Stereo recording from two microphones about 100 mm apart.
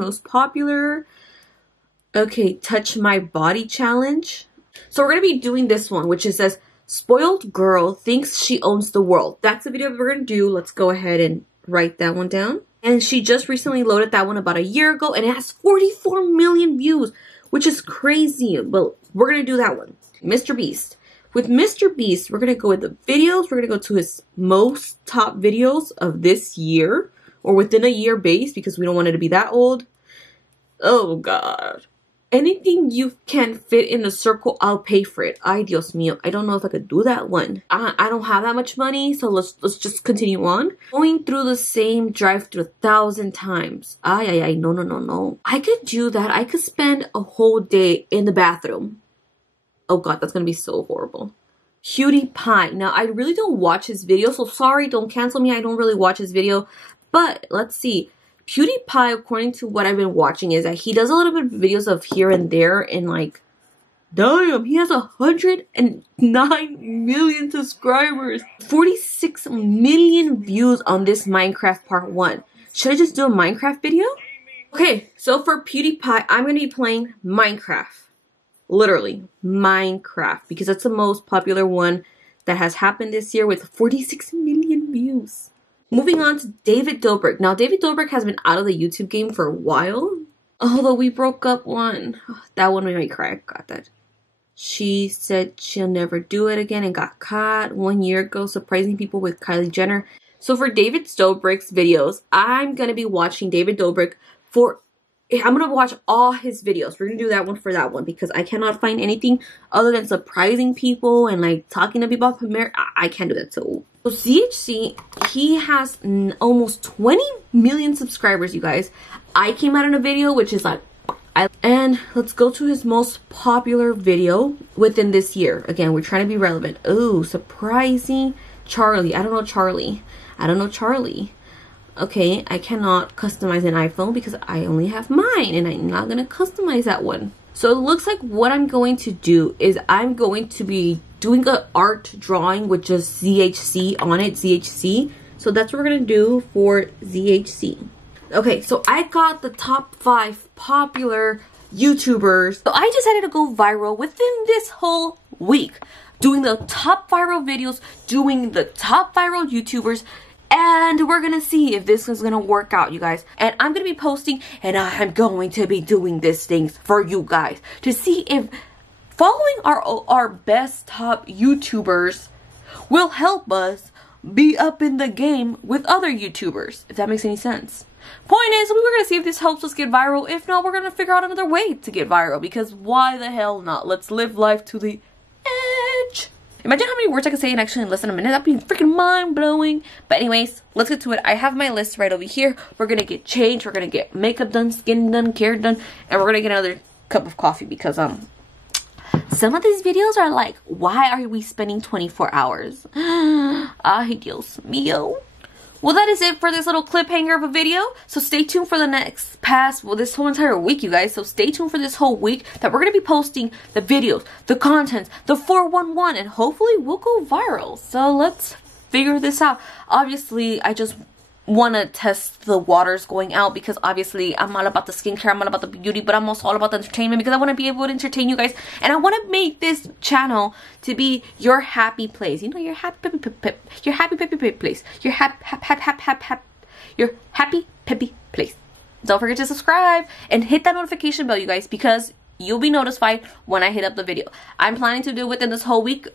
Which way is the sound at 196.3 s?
5° right (ahead or behind).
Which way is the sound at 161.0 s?
5° left (ahead or behind).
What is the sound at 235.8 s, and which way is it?
A woman's voice, 10° left (ahead or behind).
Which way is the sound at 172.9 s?
5° right (ahead or behind).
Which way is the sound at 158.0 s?
15° left (ahead or behind).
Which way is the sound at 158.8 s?
Centre (ahead or behind).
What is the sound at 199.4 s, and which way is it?
Speech, 10° right (ahead or behind).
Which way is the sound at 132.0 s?
10° right (ahead or behind).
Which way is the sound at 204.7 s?
10° right (ahead or behind).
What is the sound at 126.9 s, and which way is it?
Speech, 5° right (ahead or behind).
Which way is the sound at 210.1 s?
15° left (ahead or behind).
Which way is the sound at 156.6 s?
10° right (ahead or behind).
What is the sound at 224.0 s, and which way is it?
A woman's voice, centre (ahead or behind).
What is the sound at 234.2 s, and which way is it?
A woman's voice, 10° right (ahead or behind).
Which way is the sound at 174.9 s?
Centre (ahead or behind).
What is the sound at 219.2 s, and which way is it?
A woman's voice, 5° left (ahead or behind).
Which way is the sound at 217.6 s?
5° right (ahead or behind).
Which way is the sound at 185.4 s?
Centre (ahead or behind).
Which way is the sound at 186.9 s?
Centre (ahead or behind).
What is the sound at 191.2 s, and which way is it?
A woman's voice, centre (ahead or behind).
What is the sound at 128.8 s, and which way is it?
Speech, 15° right (ahead or behind).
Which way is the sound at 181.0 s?
Centre (ahead or behind).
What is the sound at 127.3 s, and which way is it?
Speech, 20° left (ahead or behind).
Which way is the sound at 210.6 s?
5° right (ahead or behind).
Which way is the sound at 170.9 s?
15° left (ahead or behind).